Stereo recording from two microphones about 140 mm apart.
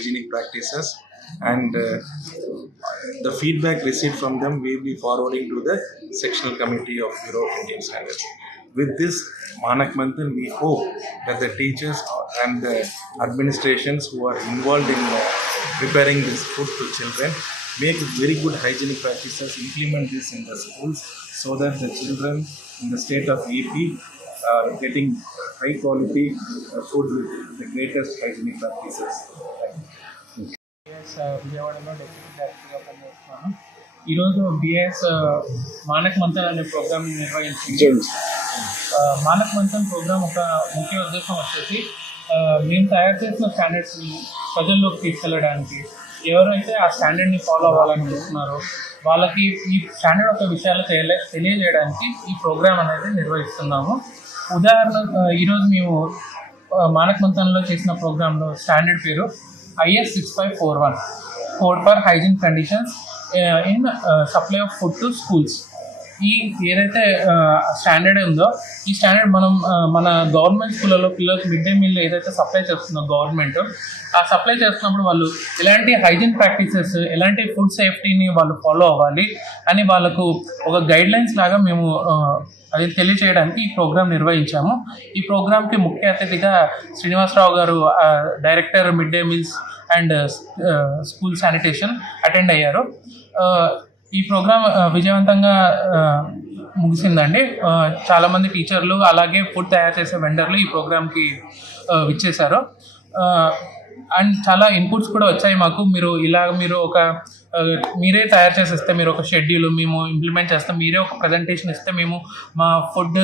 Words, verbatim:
hygienic practices, and uh, the feedback received from them we will be forwarding to the sectional committee of Bureau of Indian Standards. With this Manak Manthan, we hope that the teachers and the administrations who are involved in uh, preparing this food to children make very good hygienic practices, implement this in the schools so that the children in the state of A P are getting high quality uh, food with the greatest hygienic practices. Yes, విజయవాడలో deputy డైరెక్టర్గా పనిచేస్తున్నాను. ఈరోజు BS Manak Manthan అనే programme నిర్వహించింది. Manak Manthan programme ఒక ముఖ్య ఉద్దేశం వచ్చేసి మేము తయారు చేసిన స్టాండర్డ్స్ని ప్రజల్లోకి తీసుకెళ్ళడానికి, ఎవరైతే ఆ స్టాండర్డ్ని ఫాలో అవ్వాలనుకుంటున్నారో వాళ్ళకి ఈ స్టాండర్డ్ ఒక విషయాలు తెలియ తెలియజేయడానికి ఈ ప్రోగ్రామ్ అనేది నిర్వహిస్తున్నాము. ఉదాహరణ, ఈరోజు మేము మానక్ మంథన్లో చేసిన ప్రోగ్రాంలో స్టాండర్డ్ పేరు is six five four one code for hygiene conditions in supply of food to schools. ఈ ఏదైతే స్టాండర్డ్ ఉందో ఈ స్టాండర్డ్ మనం మన గవర్నమెంట్ స్కూళ్ళలో పిల్లలకు మిడ్ డే మీల్ ఏదైతే సప్లై చేస్తుందో గవర్నమెంట్, ఆ సప్లై చేస్తున్నప్పుడు వాళ్ళు ఎలాంటి హైజీన్ ప్రాక్టీసెస్, ఎలాంటి ఫుడ్ సేఫ్టీని వాళ్ళు ఫాలో అవ్వాలి అని వాళ్ళకు ఒక గైడ్లైన్స్ లాగా మేము అది తెలియచేయడానికి ఈ ప్రోగ్రామ్ నిర్వహించాము. ఈ ప్రోగ్రామ్కి ముఖ్య అతిథిగా శ్రీనివాసరావు గారు, director mid day meals and school sanitation attend అయ్యారు. ఈ ప్రోగ్రామ్ విజయవంతంగా ముగిసిందండి. చాలామంది టీచర్లు అలాగే ఫుడ్ తయారు చేసే వెండర్లు ఈ ప్రోగ్రామ్కి విచ్చేశారు. అండ్ చాలా ఇన్పుట్స్ కూడా వచ్చాయి మాకు. మీరు ఇలా మీరు ఒక మీరే తయారు చేసేస్తే, మీరు ఒక షెడ్యూల్ మేము ఇంప్లిమెంట్ చేస్తాం, మీరే ఒక ప్రజెంటేషన్ ఇస్తే మేము మా ఫుడ్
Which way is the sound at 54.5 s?
Centre (ahead or behind).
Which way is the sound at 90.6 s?
25° right (ahead or behind).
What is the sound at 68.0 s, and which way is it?
A man's voice, 25° right (ahead or behind).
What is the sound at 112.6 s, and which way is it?
A man's voice, 20° right (ahead or behind).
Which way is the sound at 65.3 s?
5° right (ahead or behind).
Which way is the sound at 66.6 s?
25° right (ahead or behind).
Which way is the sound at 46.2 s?
25° right (ahead or behind).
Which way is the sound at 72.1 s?
15° right (ahead or behind).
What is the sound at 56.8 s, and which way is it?
Speech, 35° right (ahead or behind).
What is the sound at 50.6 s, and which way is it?
Speech, 25° right (ahead or behind).